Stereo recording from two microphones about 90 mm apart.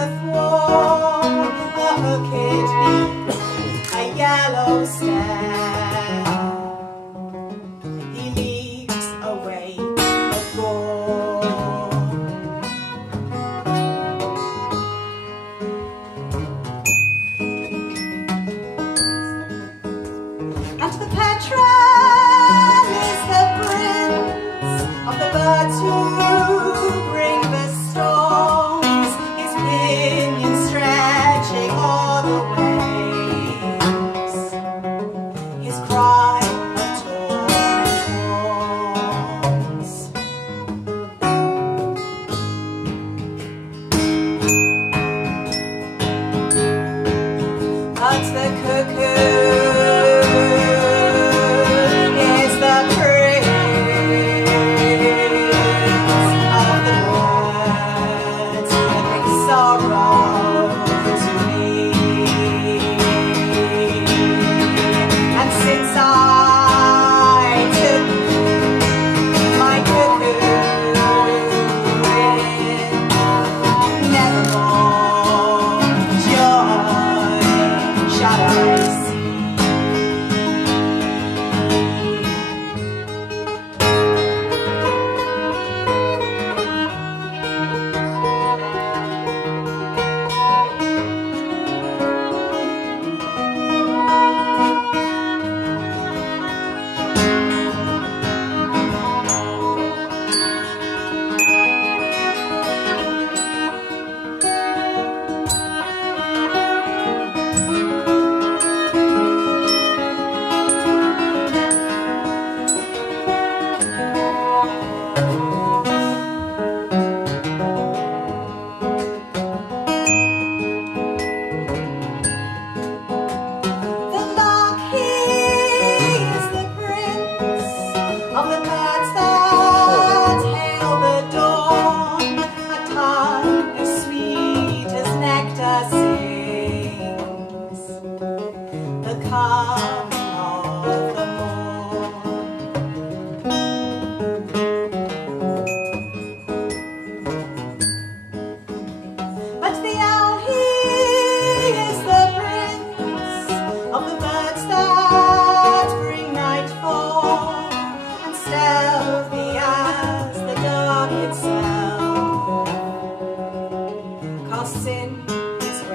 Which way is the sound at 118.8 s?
30° left (ahead or behind).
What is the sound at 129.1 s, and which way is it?
Music, 30° left (ahead or behind).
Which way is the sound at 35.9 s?
30° left (ahead or behind).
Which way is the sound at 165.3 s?
20° left (ahead or behind).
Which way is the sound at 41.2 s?
30° left (ahead or behind).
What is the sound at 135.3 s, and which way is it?
Music, 30° left (ahead or behind).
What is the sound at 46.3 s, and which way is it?
Music, 25° left (ahead or behind).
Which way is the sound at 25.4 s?
35° left (ahead or behind).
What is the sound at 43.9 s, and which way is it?
Music, 5° left (ahead or behind).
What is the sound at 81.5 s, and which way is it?
Music, 25° left (ahead or behind).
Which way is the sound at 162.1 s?
10° left (ahead or behind).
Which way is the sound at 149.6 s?
35° left (ahead or behind).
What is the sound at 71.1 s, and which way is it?
Music, 30° left (ahead or behind).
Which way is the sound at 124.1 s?
35° left (ahead or behind).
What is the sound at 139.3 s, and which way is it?
Music, 25° left (ahead or behind).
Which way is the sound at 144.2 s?
20° left (ahead or behind).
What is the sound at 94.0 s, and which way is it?
Music, 20° left (ahead or behind).